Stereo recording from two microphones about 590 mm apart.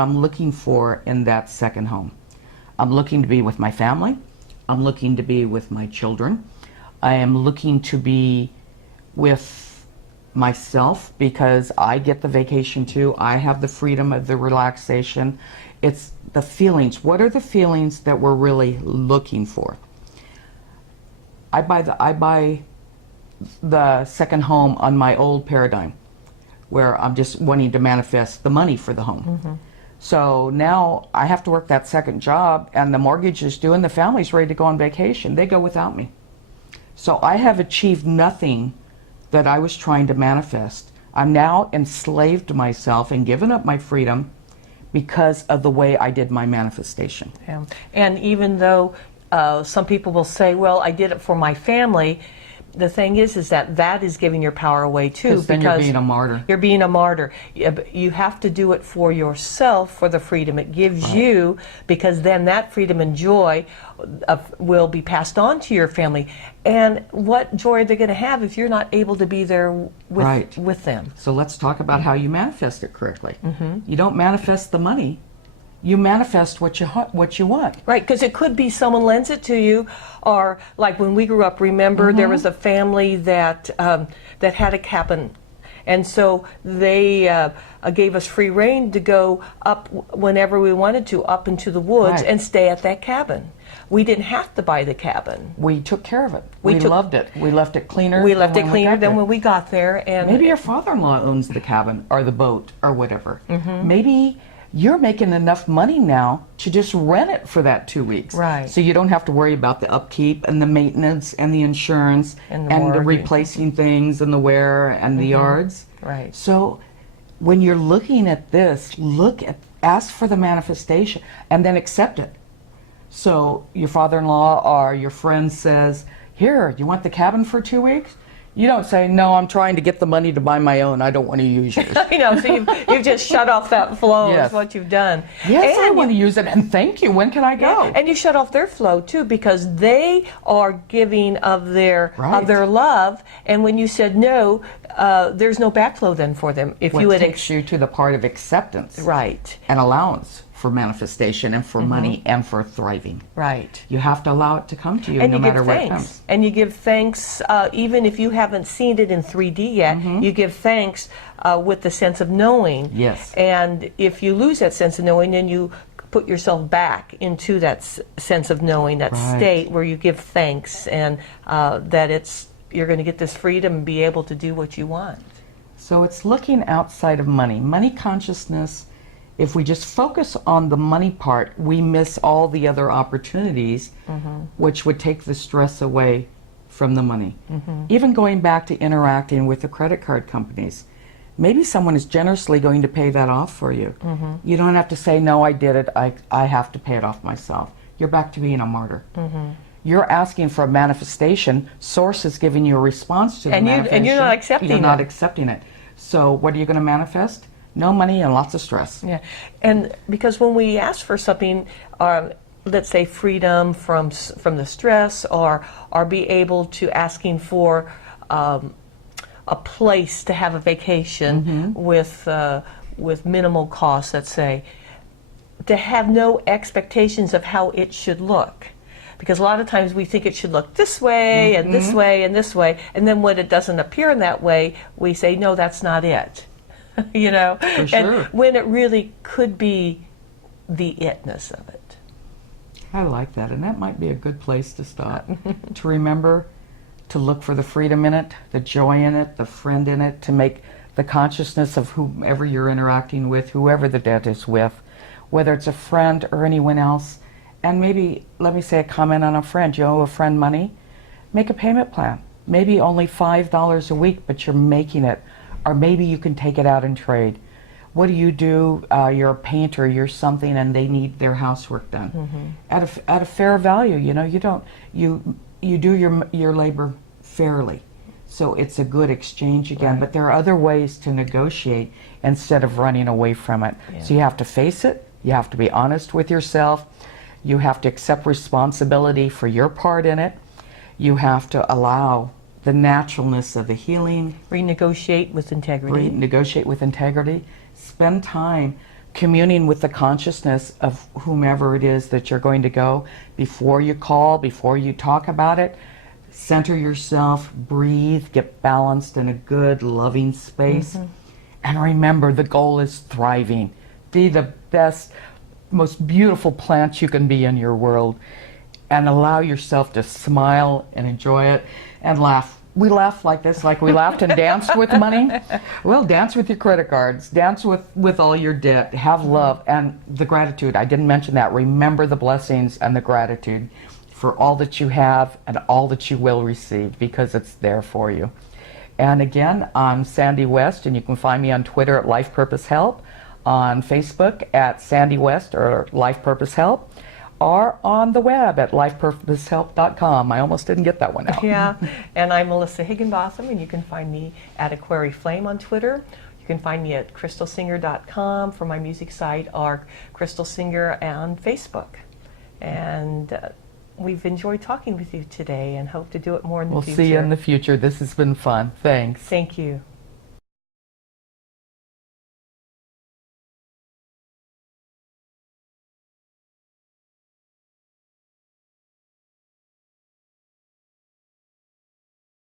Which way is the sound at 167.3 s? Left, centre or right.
Left.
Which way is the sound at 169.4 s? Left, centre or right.
Left.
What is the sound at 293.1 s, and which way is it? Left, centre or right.
Speech, right.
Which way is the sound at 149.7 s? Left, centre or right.
Right.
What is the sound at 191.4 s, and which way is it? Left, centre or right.
Speech, right.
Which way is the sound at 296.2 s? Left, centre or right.
Right.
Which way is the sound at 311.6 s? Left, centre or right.
Right.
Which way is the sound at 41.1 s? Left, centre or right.
Right.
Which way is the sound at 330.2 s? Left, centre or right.
Right.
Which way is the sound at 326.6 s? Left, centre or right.
Right.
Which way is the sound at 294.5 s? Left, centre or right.
Left.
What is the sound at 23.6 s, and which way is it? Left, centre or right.
Speech, right.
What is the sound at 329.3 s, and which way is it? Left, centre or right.
Speech, right.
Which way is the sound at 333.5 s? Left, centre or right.
Right.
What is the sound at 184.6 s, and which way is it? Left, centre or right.
Speech, right.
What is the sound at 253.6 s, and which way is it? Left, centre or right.
Speech, right.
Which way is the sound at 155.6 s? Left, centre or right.
Left.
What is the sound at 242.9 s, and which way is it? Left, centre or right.
Speech, right.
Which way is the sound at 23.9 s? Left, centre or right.
Right.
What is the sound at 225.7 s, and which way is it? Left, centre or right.
Speech, left.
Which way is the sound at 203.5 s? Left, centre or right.
Left.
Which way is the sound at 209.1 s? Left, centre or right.
Left.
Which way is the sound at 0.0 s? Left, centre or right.
Right.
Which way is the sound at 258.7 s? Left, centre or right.
Right.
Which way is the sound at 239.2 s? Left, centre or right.
Left.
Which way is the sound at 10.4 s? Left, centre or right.
Right.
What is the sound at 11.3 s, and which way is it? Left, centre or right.
Speech, right.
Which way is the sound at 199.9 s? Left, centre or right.
Right.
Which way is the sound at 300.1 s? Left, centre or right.
Right.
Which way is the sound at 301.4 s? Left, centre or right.
Right.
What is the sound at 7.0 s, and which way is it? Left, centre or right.
Speech, right.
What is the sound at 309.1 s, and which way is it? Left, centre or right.
Speech, right.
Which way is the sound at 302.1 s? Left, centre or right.
Right.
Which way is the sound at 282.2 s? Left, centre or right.
Right.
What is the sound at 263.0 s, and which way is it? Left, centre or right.
A woman's voice, right.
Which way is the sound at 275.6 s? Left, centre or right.
Right.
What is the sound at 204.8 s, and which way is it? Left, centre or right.
Speech, right.